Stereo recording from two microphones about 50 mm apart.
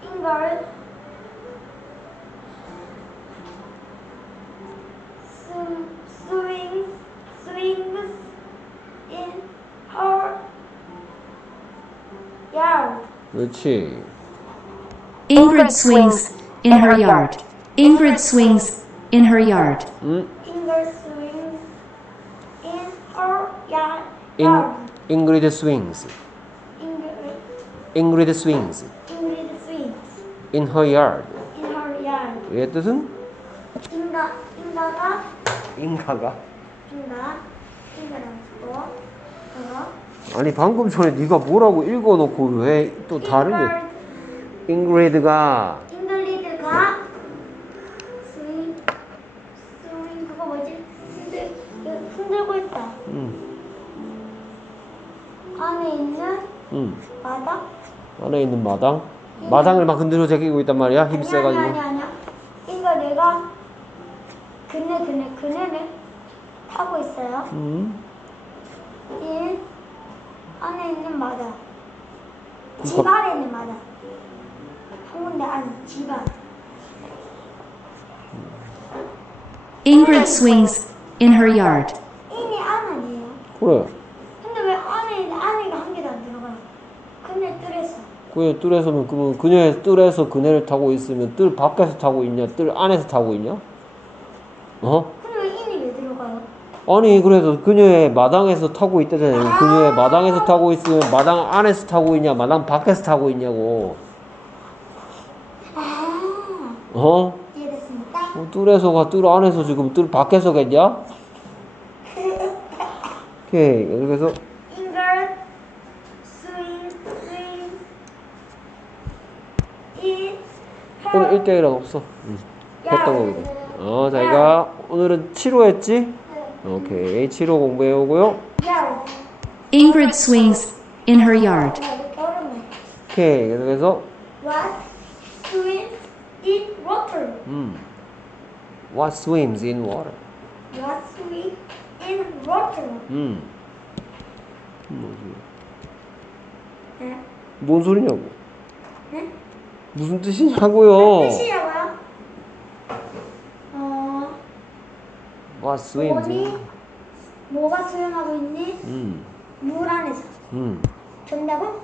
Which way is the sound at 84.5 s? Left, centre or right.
Centre.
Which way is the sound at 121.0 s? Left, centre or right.
Centre.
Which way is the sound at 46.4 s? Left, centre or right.
Left.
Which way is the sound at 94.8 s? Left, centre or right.
Centre.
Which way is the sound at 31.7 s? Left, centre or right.
Centre.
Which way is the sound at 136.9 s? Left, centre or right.
Centre.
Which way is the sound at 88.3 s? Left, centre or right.
Centre.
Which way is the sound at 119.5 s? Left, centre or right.
Centre.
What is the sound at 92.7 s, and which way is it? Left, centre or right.
A man's voice, centre.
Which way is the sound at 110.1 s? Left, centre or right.
Centre.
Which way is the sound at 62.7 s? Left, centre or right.
Centre.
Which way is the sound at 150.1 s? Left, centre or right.
Centre.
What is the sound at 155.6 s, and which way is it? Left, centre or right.
Speech, centre.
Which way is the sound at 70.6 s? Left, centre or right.
Centre.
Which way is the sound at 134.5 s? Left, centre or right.
Centre.